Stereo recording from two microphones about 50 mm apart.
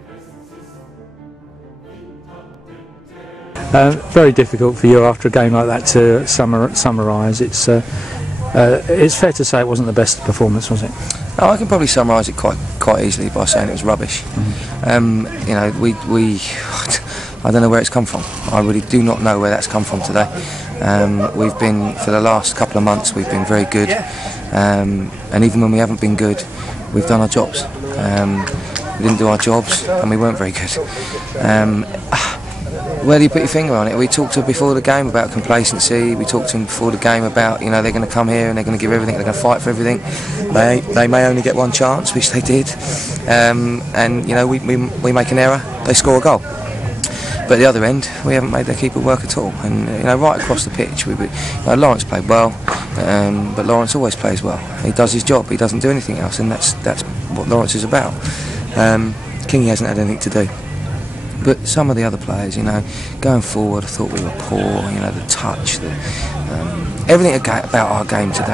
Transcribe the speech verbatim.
Uh, very difficult for you after a game like that to summar, summarise. It's uh, uh, it's fair to say it wasn't the best performance, was it? Oh, I can probably summarise it quite quite easily by saying it was rubbish. Mm-hmm. um, you know, we we I don't know where it's come from. I really do not know where that's come from today. Um, we've been, for the last couple of months, we've been very good, um, and even when we haven't been good, we've done our jobs. Um, we didn't do our jobs, and we weren't very good. Um, Where do you put your finger on it? We talked to before the game about complacency. We talked to them before the game about, you know, they're going to come here and they're going to give everything. They're going to fight for everything. They they may only get one chance, which they did. Um, and you know, we, we we make an error, they score a goal. But at the other end, we haven't made their keeper work at all. And you know, right across the pitch, we, we you know, Lawrence played well, um, but Lawrence always plays well. He does his job. He doesn't do anything else, and that's that's what Lawrence is about. Um, Kingy hasn't had anything to do. But some of the other players, you know, going forward, I thought we were poor. You know, the touch, the, um, everything about our game today.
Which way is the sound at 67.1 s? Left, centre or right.
Centre.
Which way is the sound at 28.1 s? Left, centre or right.
Centre.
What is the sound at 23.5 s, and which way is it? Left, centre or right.
A man's voice, centre.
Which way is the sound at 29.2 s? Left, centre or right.
Centre.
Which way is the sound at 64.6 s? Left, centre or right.
Centre.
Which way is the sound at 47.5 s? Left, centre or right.
Centre.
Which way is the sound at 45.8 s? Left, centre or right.
Centre.